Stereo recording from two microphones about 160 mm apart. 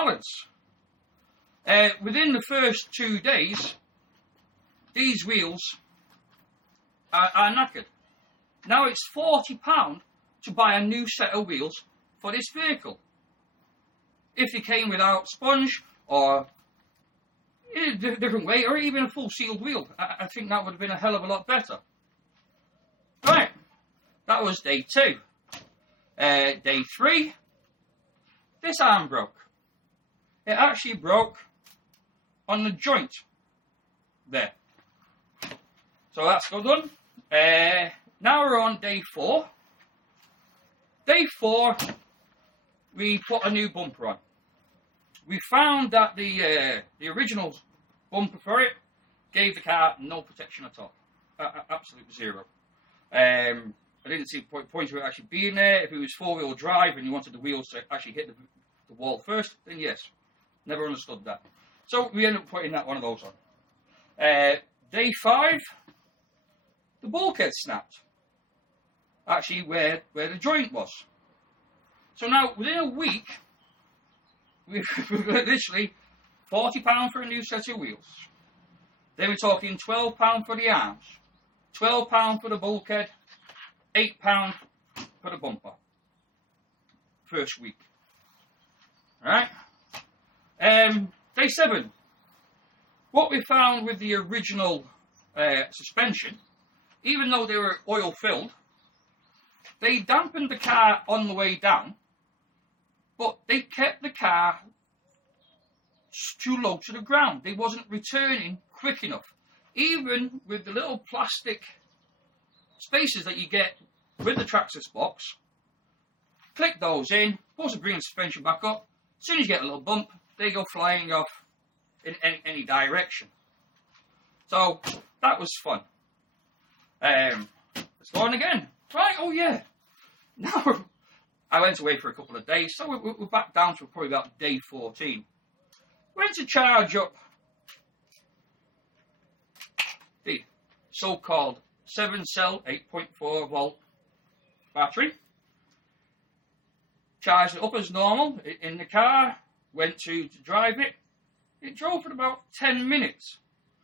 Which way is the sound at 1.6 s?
15° right (ahead or behind).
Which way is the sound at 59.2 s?
15° right (ahead or behind).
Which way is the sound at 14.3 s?
15° right (ahead or behind).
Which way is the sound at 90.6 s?
15° right (ahead or behind).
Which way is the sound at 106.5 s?
15° right (ahead or behind).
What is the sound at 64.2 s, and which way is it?
Speech, 5° right (ahead or behind).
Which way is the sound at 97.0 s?
15° right (ahead or behind).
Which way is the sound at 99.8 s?
15° right (ahead or behind).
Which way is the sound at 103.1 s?
15° right (ahead or behind).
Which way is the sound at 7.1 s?
15° right (ahead or behind).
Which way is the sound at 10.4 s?
15° right (ahead or behind).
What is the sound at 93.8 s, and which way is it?
Speech, 15° right (ahead or behind).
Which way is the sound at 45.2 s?
15° right (ahead or behind).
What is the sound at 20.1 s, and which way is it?
A man's voice, 15° right (ahead or behind).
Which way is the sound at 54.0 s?
15° right (ahead or behind).